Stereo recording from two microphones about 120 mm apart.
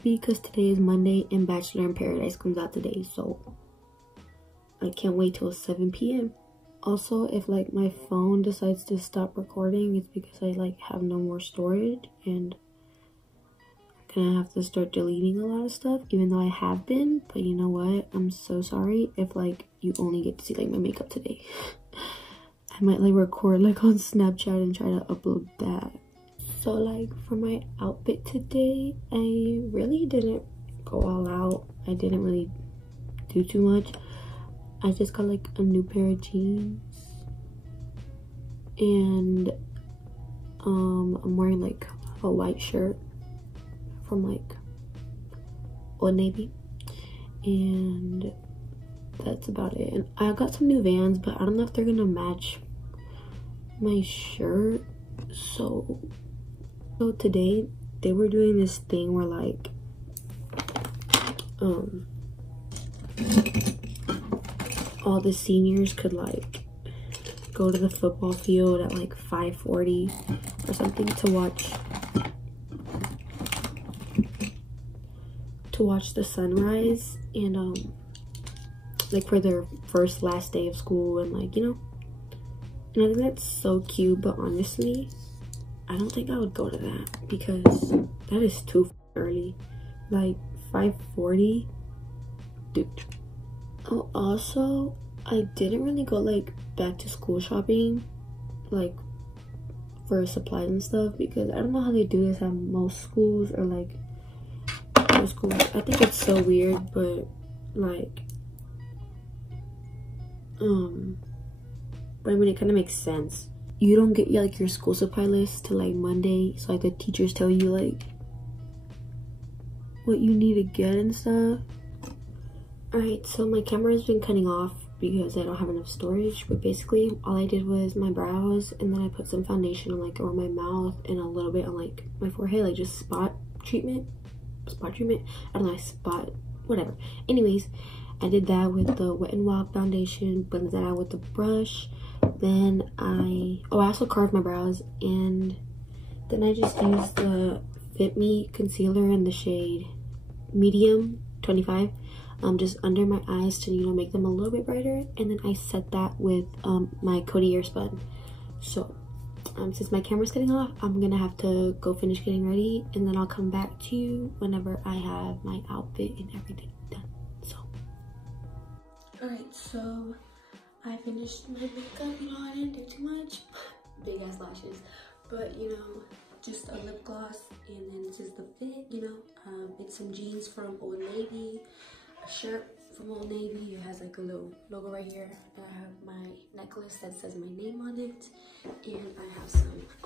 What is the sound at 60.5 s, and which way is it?
Computer keyboard, 30° right (ahead or behind).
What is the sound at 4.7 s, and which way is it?
Speech, centre (ahead or behind).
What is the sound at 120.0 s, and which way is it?
Speech, centre (ahead or behind).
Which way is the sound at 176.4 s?
45° right (ahead or behind).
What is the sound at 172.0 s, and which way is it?
Music, 60° right (ahead or behind).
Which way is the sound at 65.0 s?
5° left (ahead or behind).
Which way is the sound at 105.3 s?
Centre (ahead or behind).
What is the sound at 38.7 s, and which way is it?
Speech, centre (ahead or behind).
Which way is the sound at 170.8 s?
45° right (ahead or behind).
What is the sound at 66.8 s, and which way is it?
Cutlery, 5° left (ahead or behind).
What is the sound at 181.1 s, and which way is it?
Speech, 40° right (ahead or behind).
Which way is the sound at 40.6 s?
Centre (ahead or behind).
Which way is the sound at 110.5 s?
5° left (ahead or behind).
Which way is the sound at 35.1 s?
Centre (ahead or behind).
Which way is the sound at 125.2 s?
5° left (ahead or behind).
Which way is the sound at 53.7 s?
Centre (ahead or behind).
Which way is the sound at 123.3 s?
10° left (ahead or behind).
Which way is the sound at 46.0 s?
Centre (ahead or behind).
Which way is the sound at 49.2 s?
Centre (ahead or behind).